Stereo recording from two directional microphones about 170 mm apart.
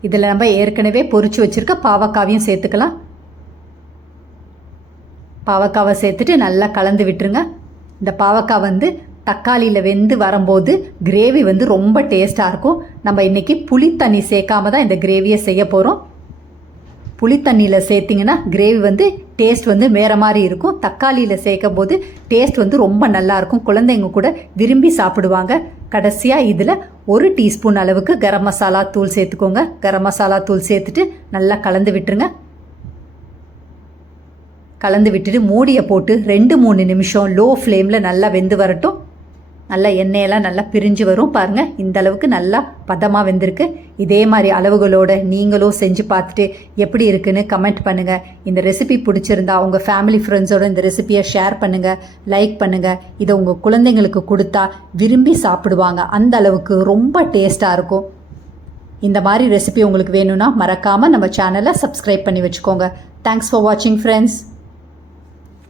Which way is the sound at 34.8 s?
15° right (ahead or behind).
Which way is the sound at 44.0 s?
15° right (ahead or behind).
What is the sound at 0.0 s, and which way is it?
A woman's voice, 20° right (ahead or behind).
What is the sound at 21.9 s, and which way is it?
Speech, 20° right (ahead or behind).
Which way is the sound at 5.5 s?
15° right (ahead or behind).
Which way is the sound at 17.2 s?
20° right (ahead or behind).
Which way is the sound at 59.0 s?
25° right (ahead or behind).